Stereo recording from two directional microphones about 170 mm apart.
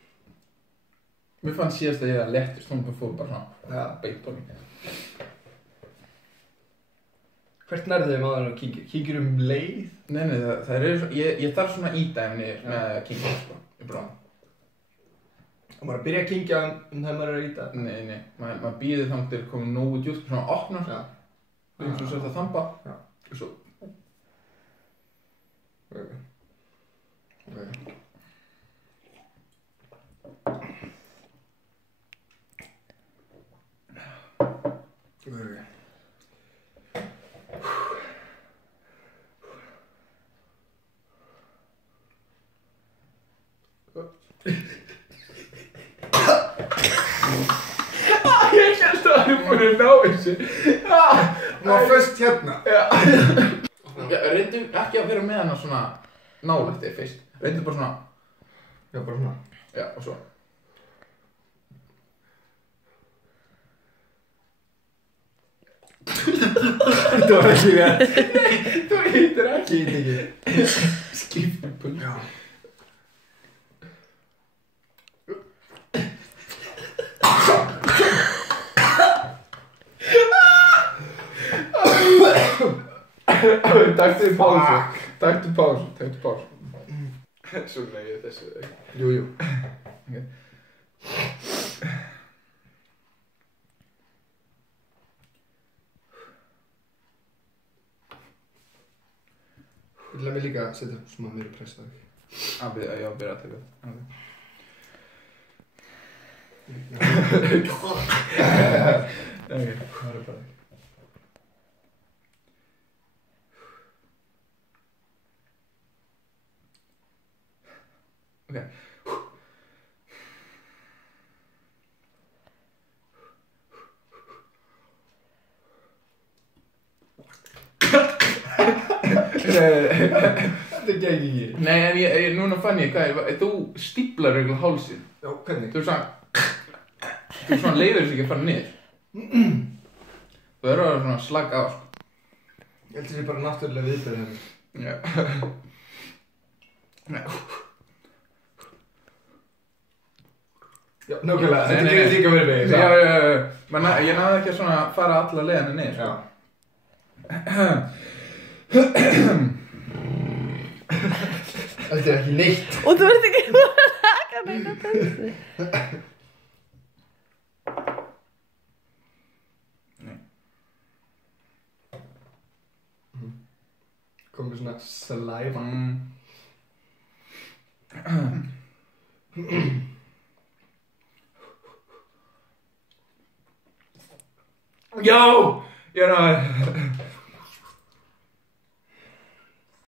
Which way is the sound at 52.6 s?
20° left (ahead or behind).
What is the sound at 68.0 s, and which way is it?
Speech, centre (ahead or behind).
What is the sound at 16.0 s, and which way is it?
Speech, 15° right (ahead or behind).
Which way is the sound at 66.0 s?
30° left (ahead or behind).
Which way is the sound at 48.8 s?
15° left (ahead or behind).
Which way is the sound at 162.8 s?
15° right (ahead or behind).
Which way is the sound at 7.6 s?
Centre (ahead or behind).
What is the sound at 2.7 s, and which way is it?
Speech, 35° left (ahead or behind).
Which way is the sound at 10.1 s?
20° left (ahead or behind).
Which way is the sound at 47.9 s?
35° left (ahead or behind).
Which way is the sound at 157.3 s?
20° left (ahead or behind).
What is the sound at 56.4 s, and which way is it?
Speech, 15° left (ahead or behind).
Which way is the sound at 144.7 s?
5° left (ahead or behind).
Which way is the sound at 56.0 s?
5° left (ahead or behind).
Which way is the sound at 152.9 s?
5° left (ahead or behind).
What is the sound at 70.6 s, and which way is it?
Speech, 10° left (ahead or behind).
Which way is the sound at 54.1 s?
35° left (ahead or behind).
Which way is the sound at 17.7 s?
20° left (ahead or behind).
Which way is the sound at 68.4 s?
25° left (ahead or behind).